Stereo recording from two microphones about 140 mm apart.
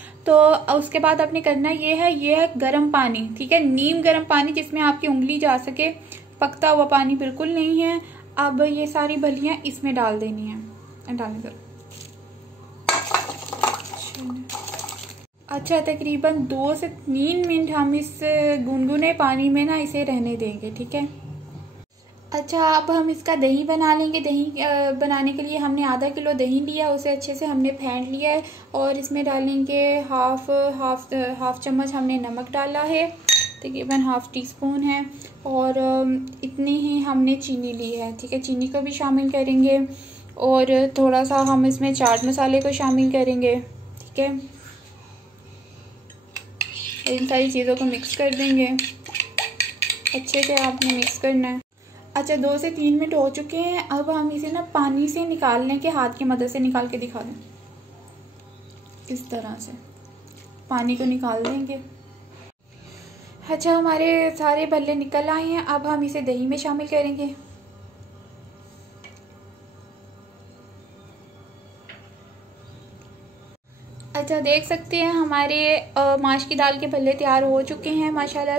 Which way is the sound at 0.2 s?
10° right (ahead or behind).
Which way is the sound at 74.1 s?
15° right (ahead or behind).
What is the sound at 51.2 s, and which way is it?
A woman's voice, 15° right (ahead or behind).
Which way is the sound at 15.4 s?
15° right (ahead or behind).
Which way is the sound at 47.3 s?
15° right (ahead or behind).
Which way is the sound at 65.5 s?
90° right.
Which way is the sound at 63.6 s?
25° right (ahead or behind).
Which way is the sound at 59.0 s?
20° right (ahead or behind).